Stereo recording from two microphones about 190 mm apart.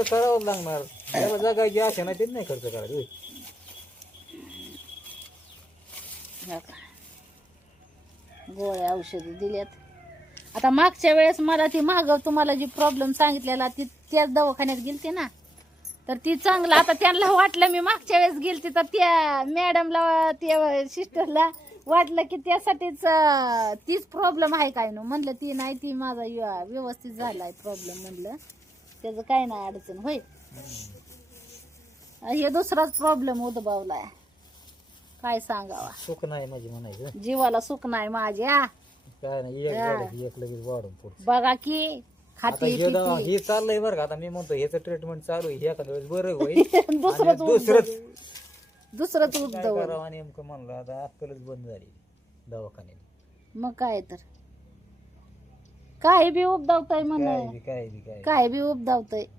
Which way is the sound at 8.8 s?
5° right (ahead or behind).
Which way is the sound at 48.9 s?
15° right (ahead or behind).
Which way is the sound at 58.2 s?
15° right (ahead or behind).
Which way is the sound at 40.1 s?
25° left (ahead or behind).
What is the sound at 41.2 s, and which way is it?
A woman's voice, 5° right (ahead or behind).